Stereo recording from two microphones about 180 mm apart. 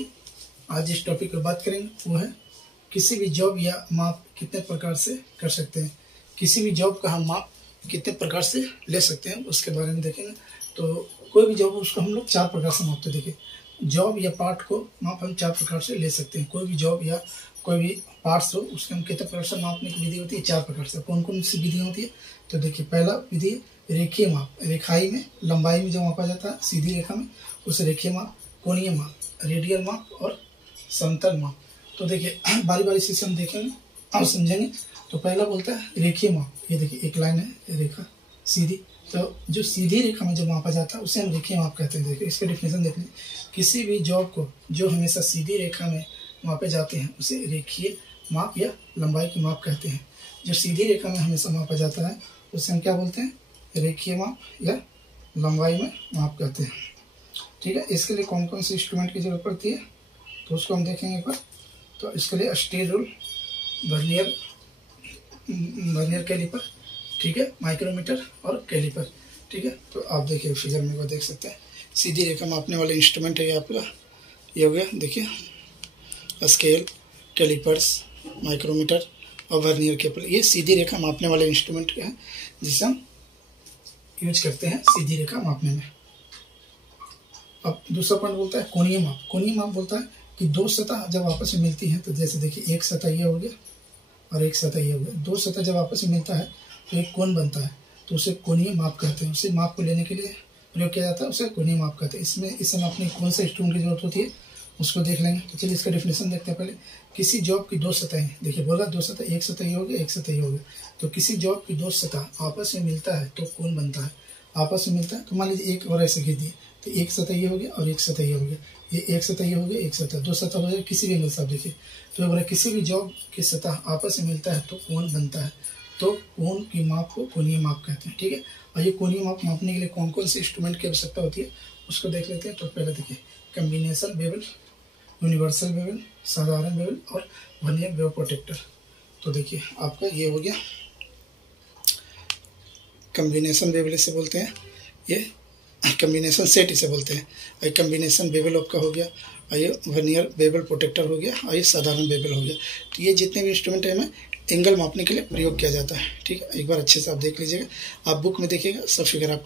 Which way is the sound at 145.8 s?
40° right (ahead or behind).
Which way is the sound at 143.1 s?
40° right (ahead or behind).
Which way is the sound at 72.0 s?
35° right (ahead or behind).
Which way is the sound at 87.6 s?
10° right (ahead or behind).